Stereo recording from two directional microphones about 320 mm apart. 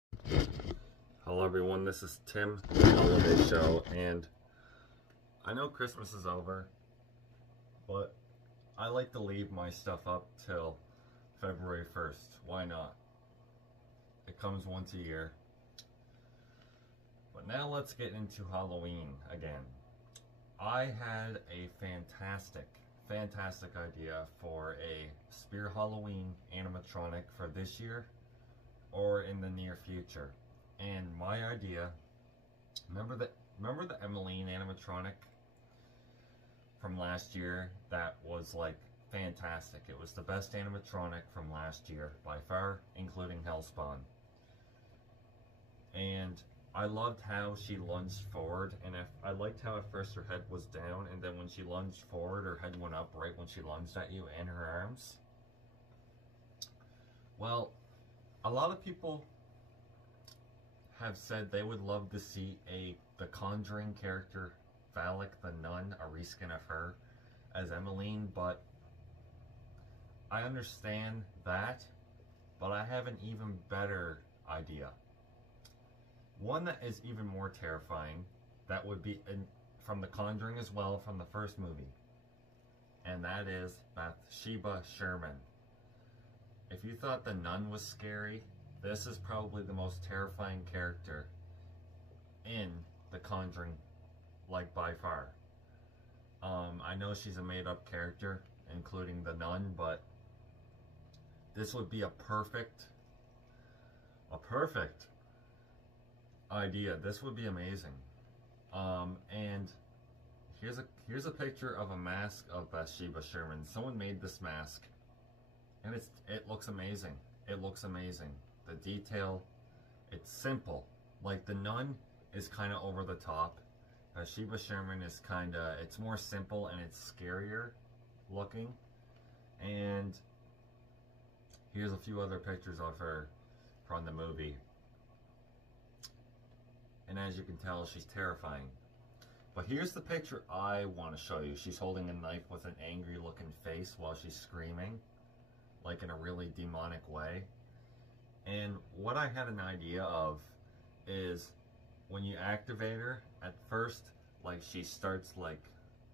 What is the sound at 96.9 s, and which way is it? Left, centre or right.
Speech, centre.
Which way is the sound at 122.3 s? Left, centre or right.
Centre.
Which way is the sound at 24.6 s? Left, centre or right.
Right.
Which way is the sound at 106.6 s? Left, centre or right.
Right.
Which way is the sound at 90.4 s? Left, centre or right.
Right.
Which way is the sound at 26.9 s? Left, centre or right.
Centre.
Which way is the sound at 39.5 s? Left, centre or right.
Right.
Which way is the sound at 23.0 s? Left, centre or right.
Centre.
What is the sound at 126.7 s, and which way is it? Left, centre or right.
Speech, right.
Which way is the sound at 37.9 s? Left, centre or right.
Centre.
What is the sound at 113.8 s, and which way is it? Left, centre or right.
Speech, right.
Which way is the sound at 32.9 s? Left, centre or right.
Centre.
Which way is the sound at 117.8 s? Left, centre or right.
Right.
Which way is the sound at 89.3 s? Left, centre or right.
Centre.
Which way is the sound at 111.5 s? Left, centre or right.
Right.